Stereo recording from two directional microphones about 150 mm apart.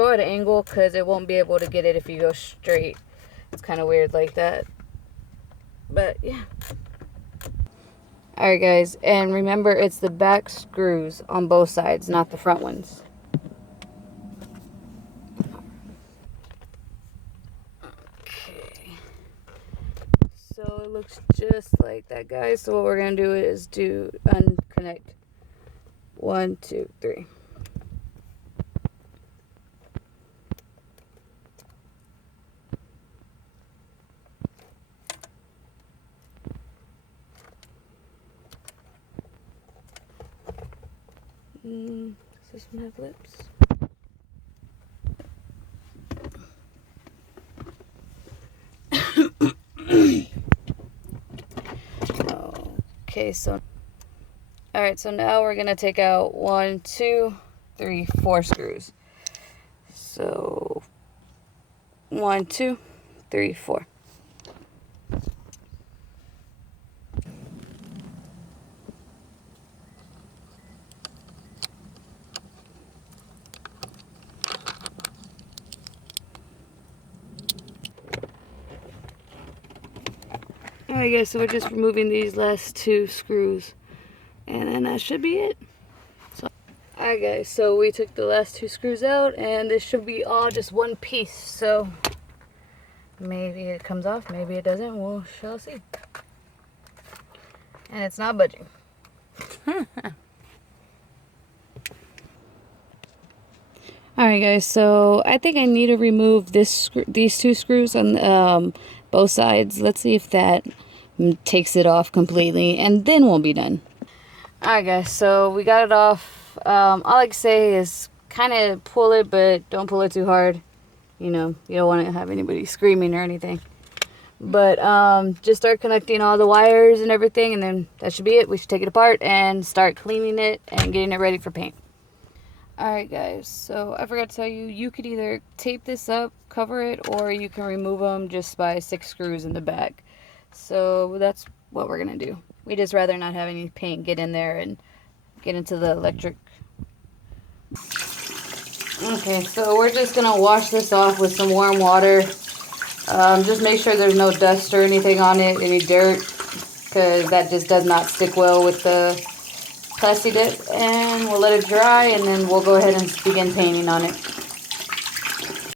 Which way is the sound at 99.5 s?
10° right (ahead or behind).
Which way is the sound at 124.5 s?
15° left (ahead or behind).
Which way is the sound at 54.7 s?
10° left (ahead or behind).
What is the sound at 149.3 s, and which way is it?
Speech, 30° left (ahead or behind).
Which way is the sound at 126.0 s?
15° left (ahead or behind).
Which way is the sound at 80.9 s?
50° left (ahead or behind).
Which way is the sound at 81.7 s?
70° left (ahead or behind).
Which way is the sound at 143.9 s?
65° left (ahead or behind).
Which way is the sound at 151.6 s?
25° left (ahead or behind).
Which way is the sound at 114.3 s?
5° right (ahead or behind).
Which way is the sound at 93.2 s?
10° left (ahead or behind).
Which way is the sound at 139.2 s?
35° left (ahead or behind).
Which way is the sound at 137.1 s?
30° left (ahead or behind).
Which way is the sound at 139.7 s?
15° left (ahead or behind).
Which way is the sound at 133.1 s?
10° left (ahead or behind).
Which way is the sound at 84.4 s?
45° left (ahead or behind).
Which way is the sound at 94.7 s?
15° left (ahead or behind).